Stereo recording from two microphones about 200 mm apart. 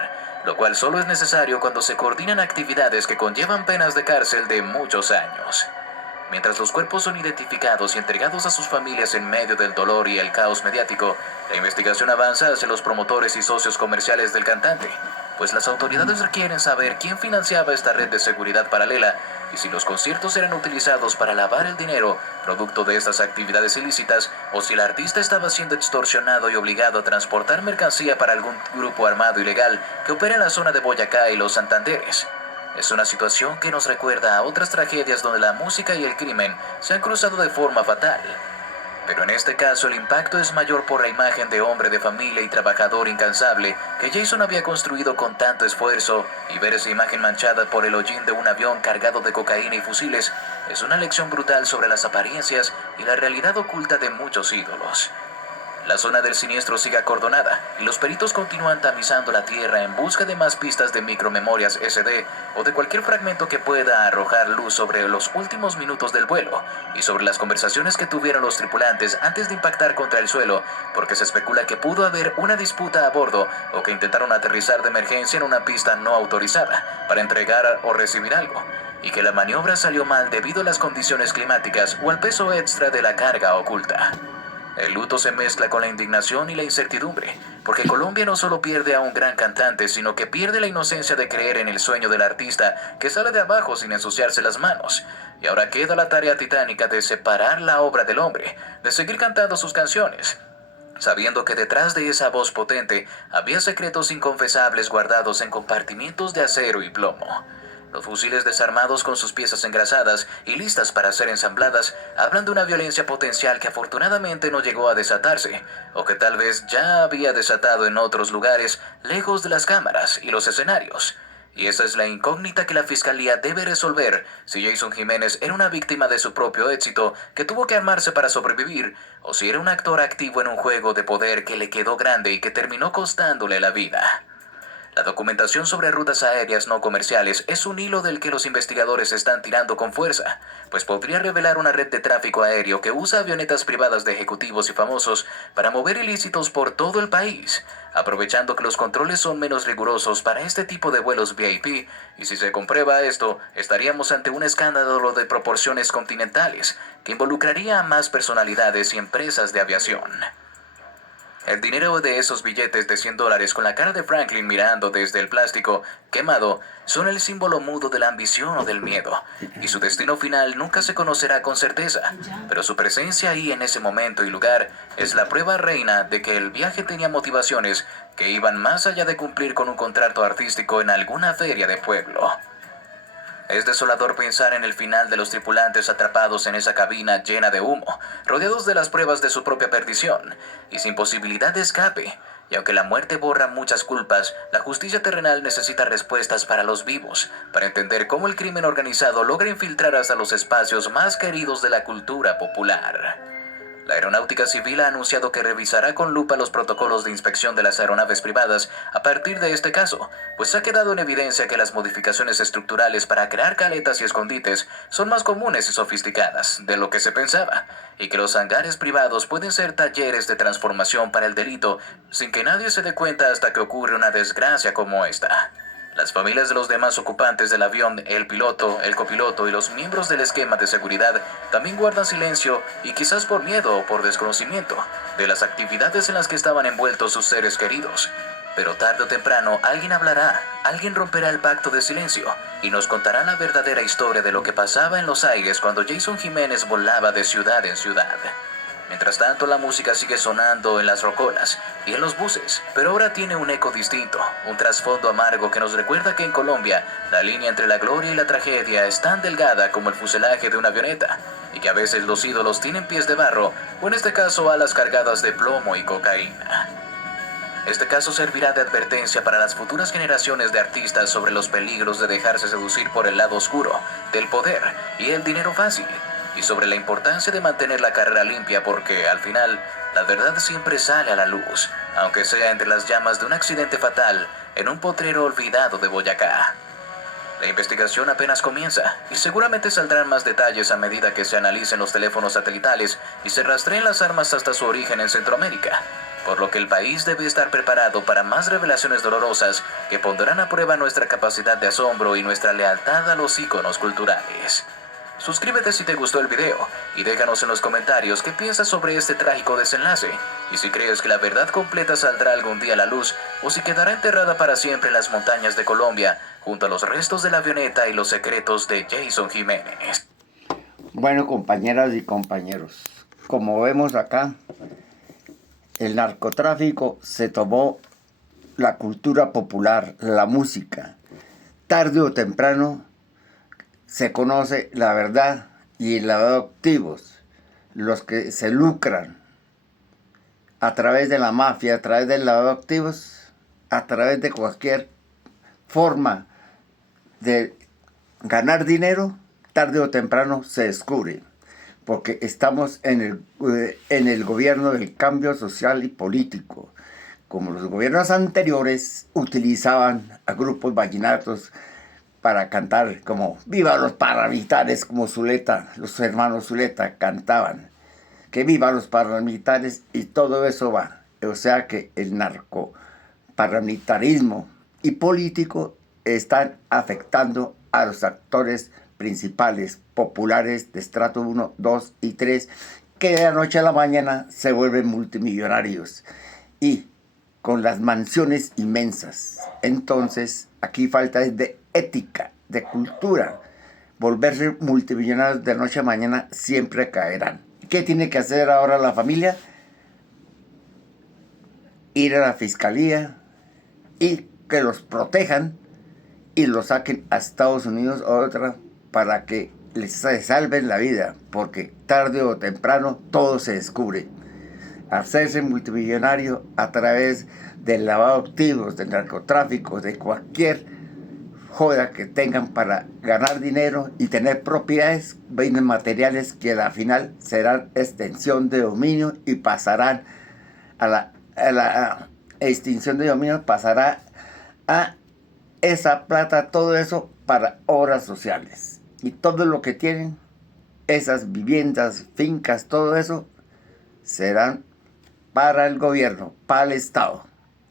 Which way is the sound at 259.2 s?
20° left (ahead or behind).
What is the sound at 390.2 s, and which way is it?
Speech, 15° right (ahead or behind).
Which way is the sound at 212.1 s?
20° left (ahead or behind).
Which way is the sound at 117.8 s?
25° left (ahead or behind).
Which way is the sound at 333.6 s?
10° right (ahead or behind).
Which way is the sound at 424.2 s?
10° right (ahead or behind).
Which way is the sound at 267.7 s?
20° left (ahead or behind).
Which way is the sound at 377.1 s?
10° right (ahead or behind).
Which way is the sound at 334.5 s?
10° right (ahead or behind).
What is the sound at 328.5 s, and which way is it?
Speech, 15° right (ahead or behind).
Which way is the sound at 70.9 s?
20° left (ahead or behind).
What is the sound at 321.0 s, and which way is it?
Speech, 40° right (ahead or behind).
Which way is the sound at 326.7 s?
30° right (ahead or behind).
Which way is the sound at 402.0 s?
5° right (ahead or behind).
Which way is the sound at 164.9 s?
20° left (ahead or behind).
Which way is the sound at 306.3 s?
20° left (ahead or behind).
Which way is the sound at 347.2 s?
10° right (ahead or behind).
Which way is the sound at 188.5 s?
20° left (ahead or behind).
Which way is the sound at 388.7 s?
25° right (ahead or behind).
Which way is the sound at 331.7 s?
10° right (ahead or behind).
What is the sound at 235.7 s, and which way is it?
A man's voice, 20° left (ahead or behind).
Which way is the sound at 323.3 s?
25° right (ahead or behind).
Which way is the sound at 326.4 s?
15° right (ahead or behind).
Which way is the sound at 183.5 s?
20° left (ahead or behind).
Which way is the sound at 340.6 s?
10° right (ahead or behind).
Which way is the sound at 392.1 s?
10° right (ahead or behind).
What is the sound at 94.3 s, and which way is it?
A man's voice, 20° left (ahead or behind).